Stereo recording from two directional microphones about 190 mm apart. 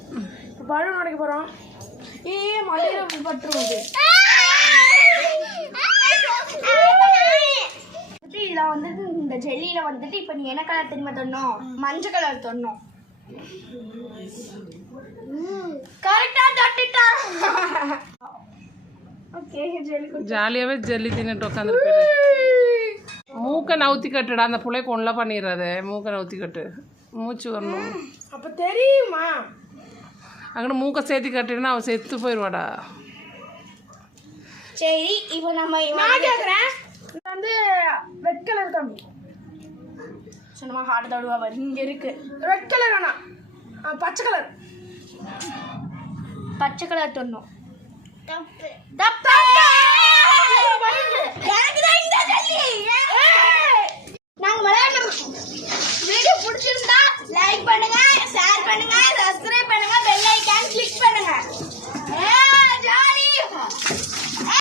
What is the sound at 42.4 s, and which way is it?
A child's voice, 20° right (ahead or behind).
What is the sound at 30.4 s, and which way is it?
Speech, centre (ahead or behind).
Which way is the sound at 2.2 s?
25° left (ahead or behind).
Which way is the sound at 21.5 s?
Centre (ahead or behind).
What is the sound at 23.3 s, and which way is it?
Speech, centre (ahead or behind).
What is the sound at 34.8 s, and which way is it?
A child's voice, 30° right (ahead or behind).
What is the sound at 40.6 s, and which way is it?
A woman's voice, 20° right (ahead or behind).